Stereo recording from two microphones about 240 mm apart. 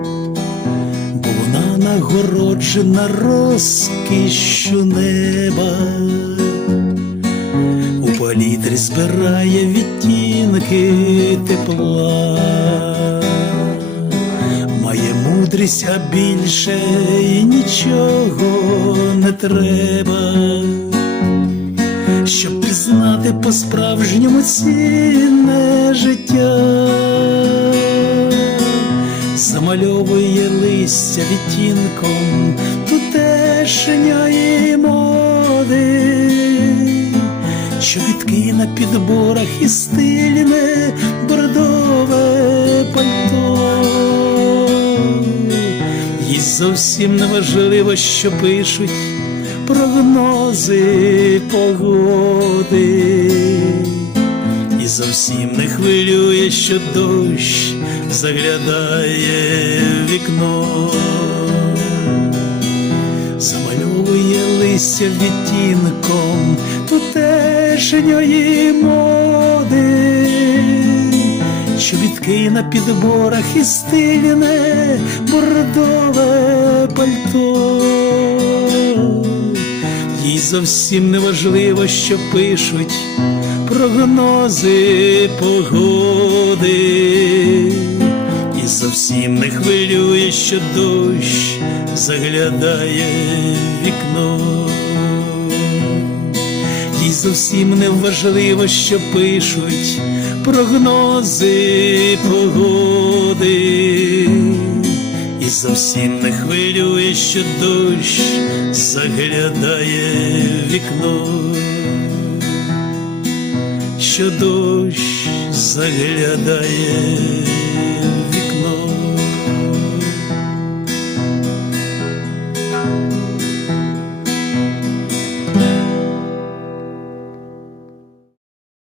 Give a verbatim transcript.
Вона нагороджена розкішшю неба, у палітрі збирає відтінки тепла, має мудрість, а більше нічого не треба, щоб пізнати по-справжньому цінне життя. Замальовує листя відтінком тутешньої моди, чобітки на підборах і стильне бордове пальто. Їй зовсім не важливо, що пишуть прогнози погоди, і зовсім не хвилює, що дощ заглядає в вікно. Замальовує листя відтінком тутешньої моди, чобітки на підборах і стильне бордове пальто. Їй зовсім не важливо, що пишуть прогнози погоди, і зовсім не хвилює, що дощ заглядає в вікно. Їй зовсім не важливо, що пишуть прогнози погоди, і зовсім не хвилює, що дощ заглядає в вікно, що дощ заглядає в вікно.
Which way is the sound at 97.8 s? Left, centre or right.
Left.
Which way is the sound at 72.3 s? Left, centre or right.
Left.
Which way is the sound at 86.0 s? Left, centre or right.
Left.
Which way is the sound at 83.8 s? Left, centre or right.
Left.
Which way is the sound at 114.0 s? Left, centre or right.
Left.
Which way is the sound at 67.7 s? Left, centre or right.
Left.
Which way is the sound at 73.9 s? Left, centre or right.
Left.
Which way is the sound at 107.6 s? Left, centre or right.
Left.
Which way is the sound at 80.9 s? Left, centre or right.
Left.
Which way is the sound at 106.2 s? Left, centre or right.
Left.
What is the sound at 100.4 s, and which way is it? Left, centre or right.
Music, left.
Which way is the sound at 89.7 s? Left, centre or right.
Left.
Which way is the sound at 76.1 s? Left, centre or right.
Left.